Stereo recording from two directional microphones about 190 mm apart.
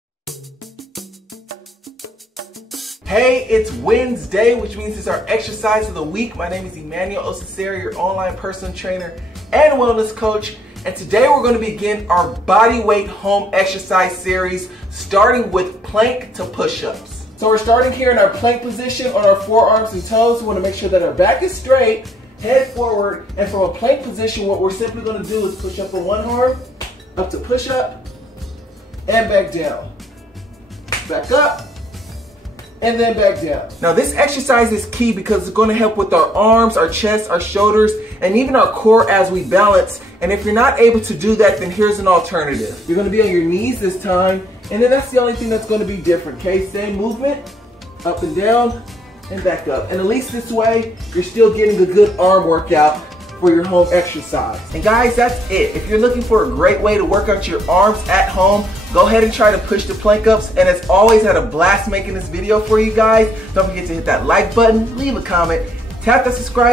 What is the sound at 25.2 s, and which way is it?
Speech, centre (ahead or behind).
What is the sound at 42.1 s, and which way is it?
Speech, centre (ahead or behind).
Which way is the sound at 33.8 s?
15° right (ahead or behind).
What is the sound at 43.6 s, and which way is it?
Speech, 10° left (ahead or behind).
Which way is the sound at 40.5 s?
15° right (ahead or behind).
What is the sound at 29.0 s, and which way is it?
Speech, 15° left (ahead or behind).